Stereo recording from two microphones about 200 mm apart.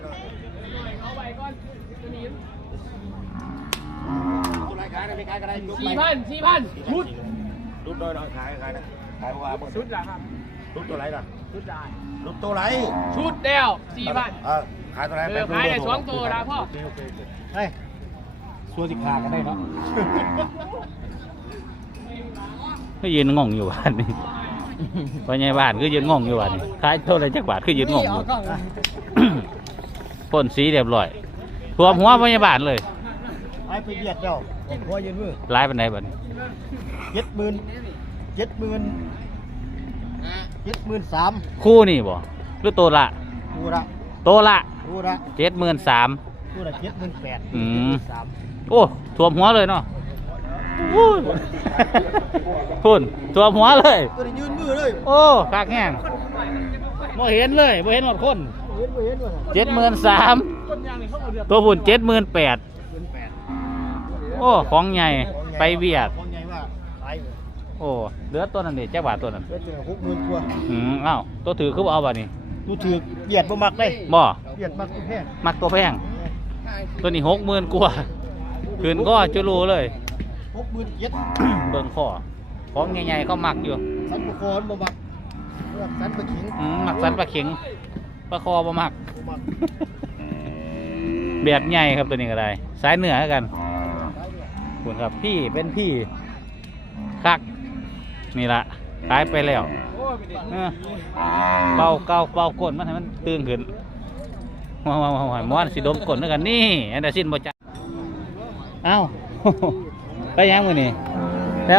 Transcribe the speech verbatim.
สี่พันสี่พันชุดชุดโดยเราขายขายนะขายว่าชุดละครับชุดตัวไรล่ะชุดได้ชุดตัวไรชุดเดียวสี่พันขายตัวไรขายได้สองตัวละพ่อเฮ้ยชัวร์สิขากันได้เนาะก็ยืนงงอยู่บ้านนี่พอใหญ่บ้านก็ยืนงงอยู่บ้านนี่ขายเท่าไรจักบาทก็ยืนงงอยู่พ่นสีเรียบร้อยท่วมหัวพอใหญ่บ้านเลยไอ้ไปเหยียดเจ้าหัวยืนมือไล่เป็นไหนบ้านเจ็ดหมื่นเจ็ดหมื่นเจ็ดหมื่นสามคู่นี่บ่หรือตัวละคู่ละตัวละคู่ละเจ็ดหมื่นสามคู่ละเจ็ดหมื่นแปดอืมโอ้ท่วมหัวเลยเนาะพุ่นท่วมหัวเลยตัวนี้ยืนมือเลยโอ้คากแห้งไม่เห็นเลยไม่เห็นหมดคนเจ็ดหมื่นสามตัวพุ่นเจ็ดหมื่นแปดโอ้ของใหญ่ไปเวียดโอ้เหลือตัวนั้นนี่เจ้าบาทตัวนั้นหกหมื่นกว่าอืมอ้าวตัวถือคือเอาบ่นี่ตัวถือเบียดบ่มักเลยบ่เบียดมักตัวแพงมักตัวแพงตัวนี้หกหมื่นกว่าขืนก็จะรู้เลยหกหมื่นเจ็ดเบิ่งข้อของใหญ่ๆเขาหมักอยู่สันปลาคอบ่มักสันปลาเข็งอืมหมักสันปลาเข็งปลาคอบ่มักแบบใหญ่ครับตัวนี้ก็ได้สายเหนือกันคุณครับพี่เป็นพี่คักนี่ละขายไปแล้วเป่าเกาเป่าก้นมันให้มันตื่นขึ้นมามามาม้วนสีดมก้นด้วยกันนี่อันเดอร์ซินบ่จักเอ้าไปยังมือนี่แล้ว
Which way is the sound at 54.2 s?
Centre (ahead or behind).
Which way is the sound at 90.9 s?
50° left (ahead or behind).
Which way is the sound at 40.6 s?
10° left (ahead or behind).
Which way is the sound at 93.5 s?
30° left (ahead or behind).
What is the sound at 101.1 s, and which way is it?
Livestock, 30° left (ahead or behind).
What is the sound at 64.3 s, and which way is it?
Speech, 5° left (ahead or behind).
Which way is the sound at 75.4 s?
10° left (ahead or behind).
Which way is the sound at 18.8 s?
35° right (ahead or behind).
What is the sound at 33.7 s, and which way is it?
A man's voice, 15° left (ahead or behind).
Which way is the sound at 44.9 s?
10° left (ahead or behind).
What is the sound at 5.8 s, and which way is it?
Speech, 25° right (ahead or behind).